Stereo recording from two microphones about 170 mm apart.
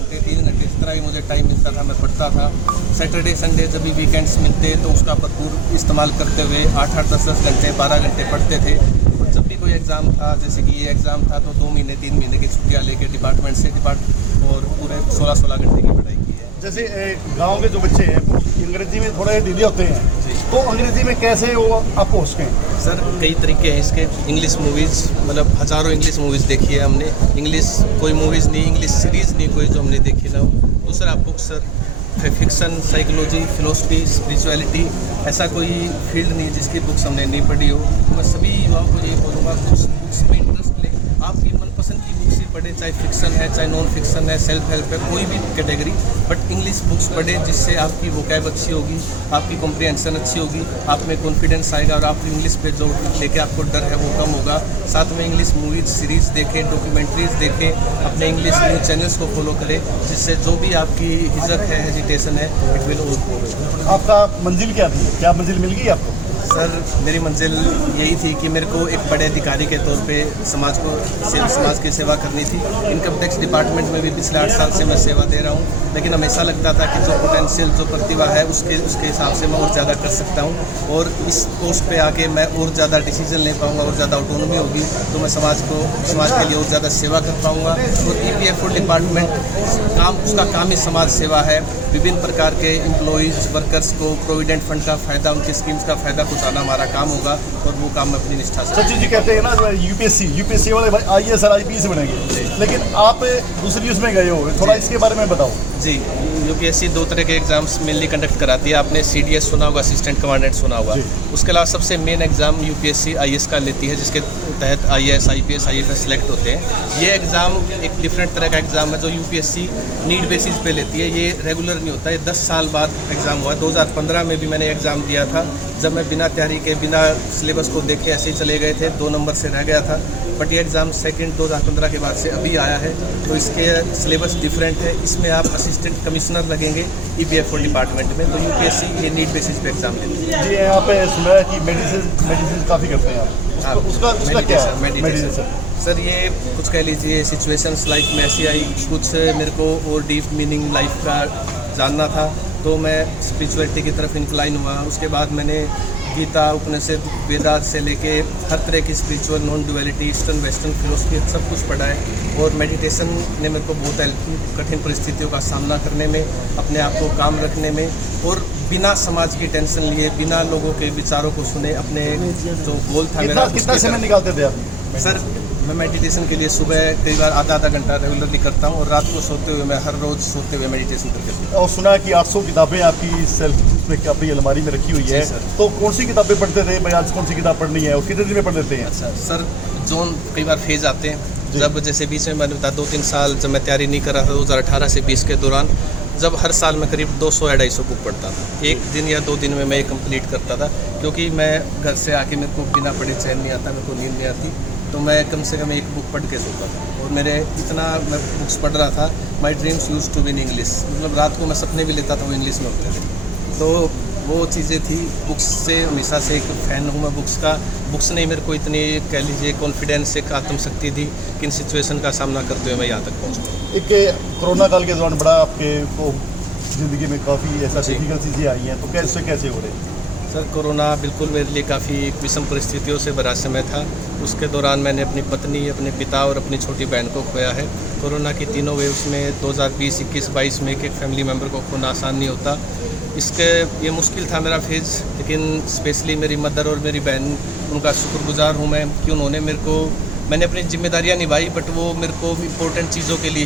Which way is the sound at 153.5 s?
15° left (ahead or behind).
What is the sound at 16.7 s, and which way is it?
Speech, 15° right (ahead or behind).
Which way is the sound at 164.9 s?
15° left (ahead or behind).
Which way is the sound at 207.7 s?
20° left (ahead or behind).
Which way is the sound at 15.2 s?
15° left (ahead or behind).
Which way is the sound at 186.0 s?
10° right (ahead or behind).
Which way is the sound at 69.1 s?
15° left (ahead or behind).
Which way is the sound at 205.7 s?
20° left (ahead or behind).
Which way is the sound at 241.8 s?
5° left (ahead or behind).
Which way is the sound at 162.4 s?
15° left (ahead or behind).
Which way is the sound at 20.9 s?
10° right (ahead or behind).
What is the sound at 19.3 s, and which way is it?
Speech, 10° right (ahead or behind).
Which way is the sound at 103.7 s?
10° right (ahead or behind).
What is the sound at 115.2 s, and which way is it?
Speech, 5° left (ahead or behind).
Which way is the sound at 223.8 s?
30° right (ahead or behind).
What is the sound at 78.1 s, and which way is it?
Speech, 15° left (ahead or behind).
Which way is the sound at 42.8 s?
10° left (ahead or behind).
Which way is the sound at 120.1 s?
10° left (ahead or behind).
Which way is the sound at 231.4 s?
10° left (ahead or behind).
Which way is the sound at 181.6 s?
15° right (ahead or behind).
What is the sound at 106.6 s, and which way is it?
Speech, 5° left (ahead or behind).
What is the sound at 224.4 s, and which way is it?
Speech, 15° right (ahead or behind).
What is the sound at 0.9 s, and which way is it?
Speech, 15° left (ahead or behind).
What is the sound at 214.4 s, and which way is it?
Speech, 20° left (ahead or behind).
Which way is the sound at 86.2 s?
15° left (ahead or behind).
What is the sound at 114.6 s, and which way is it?
Speech, 5° left (ahead or behind).